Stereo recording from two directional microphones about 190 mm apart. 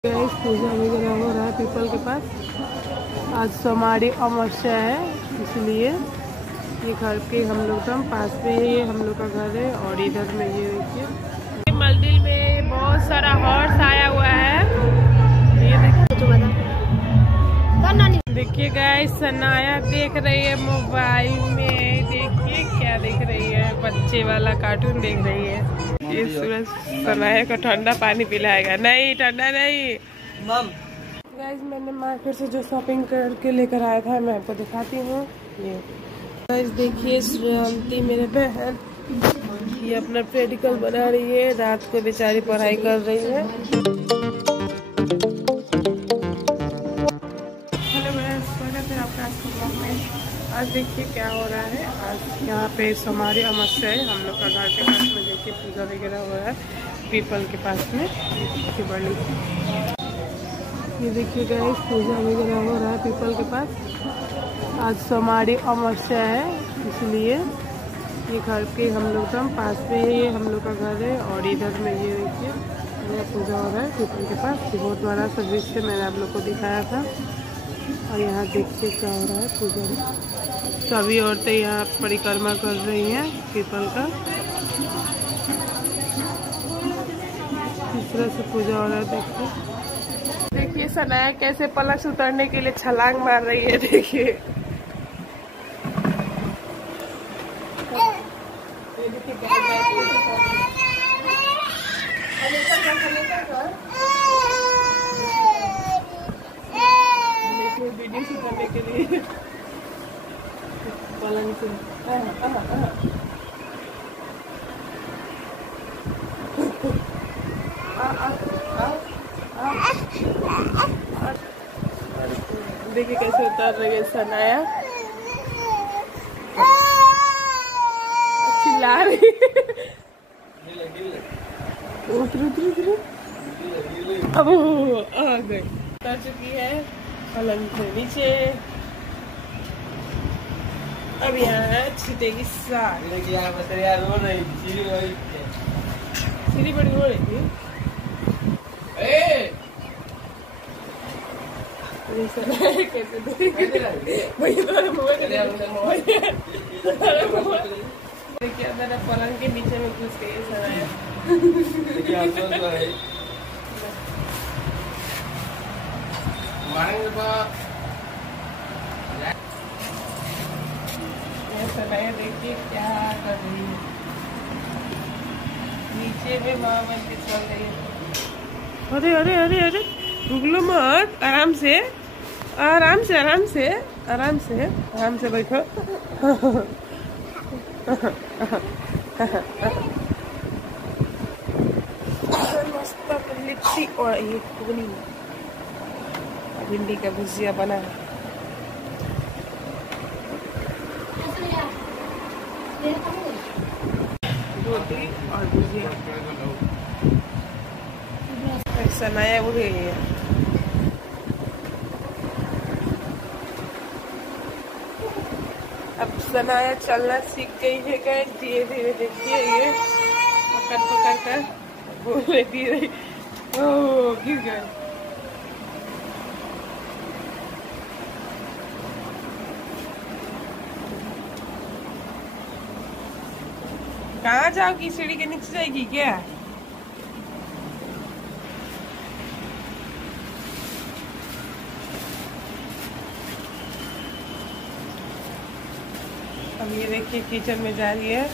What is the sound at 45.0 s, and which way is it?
Music, centre (ahead or behind).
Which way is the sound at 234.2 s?
Centre (ahead or behind).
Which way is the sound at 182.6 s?
10° right (ahead or behind).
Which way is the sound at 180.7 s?
15° right (ahead or behind).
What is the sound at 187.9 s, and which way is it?
A woman's voice, 5° right (ahead or behind).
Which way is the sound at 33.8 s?
30° right (ahead or behind).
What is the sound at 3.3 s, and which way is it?
Speech, 15° right (ahead or behind).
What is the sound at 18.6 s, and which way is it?
A woman's voice, 10° right (ahead or behind).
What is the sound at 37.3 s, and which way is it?
Speech, 25° left (ahead or behind).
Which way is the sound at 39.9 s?
10° left (ahead or behind).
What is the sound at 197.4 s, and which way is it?
A woman's voice, 5° left (ahead or behind).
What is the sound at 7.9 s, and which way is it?
A woman's voice, 5° right (ahead or behind).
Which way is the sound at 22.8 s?
10° left (ahead or behind).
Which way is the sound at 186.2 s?
Centre (ahead or behind).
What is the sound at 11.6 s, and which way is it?
Music, 10° right (ahead or behind).